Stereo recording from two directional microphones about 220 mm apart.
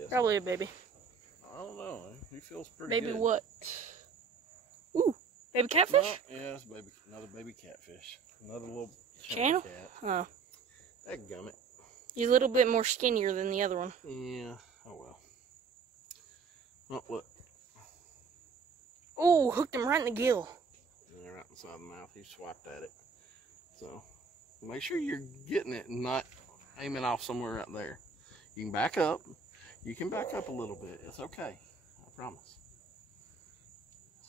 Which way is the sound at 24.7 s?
5° left (ahead or behind).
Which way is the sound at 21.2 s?
5° left (ahead or behind).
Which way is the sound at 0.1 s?
15° right (ahead or behind).